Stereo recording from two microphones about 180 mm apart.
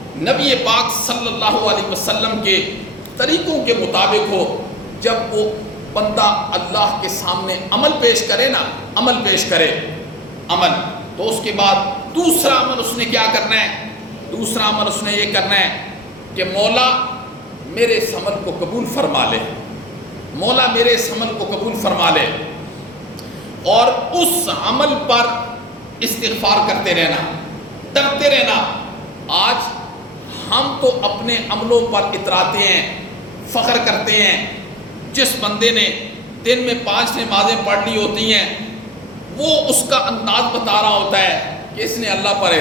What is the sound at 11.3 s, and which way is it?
A man's voice, 5° right (ahead or behind).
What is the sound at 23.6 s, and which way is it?
A man's voice, centre (ahead or behind).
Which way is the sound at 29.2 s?
10° left (ahead or behind).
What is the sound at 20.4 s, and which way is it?
A man's voice, 15° left (ahead or behind).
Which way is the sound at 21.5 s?
15° left (ahead or behind).